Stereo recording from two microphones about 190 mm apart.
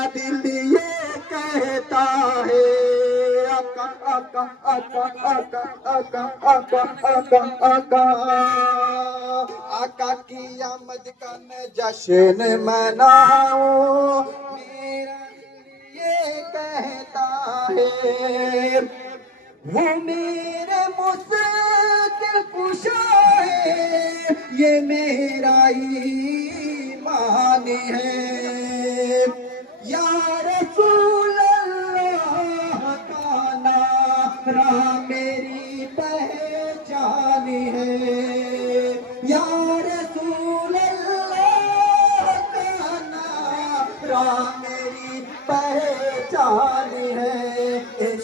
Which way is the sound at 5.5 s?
10° right (ahead or behind).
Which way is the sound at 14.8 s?
50° right (ahead or behind).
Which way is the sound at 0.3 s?
10° right (ahead or behind).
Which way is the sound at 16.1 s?
30° right (ahead or behind).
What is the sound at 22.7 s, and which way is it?
Music, 55° right (ahead or behind).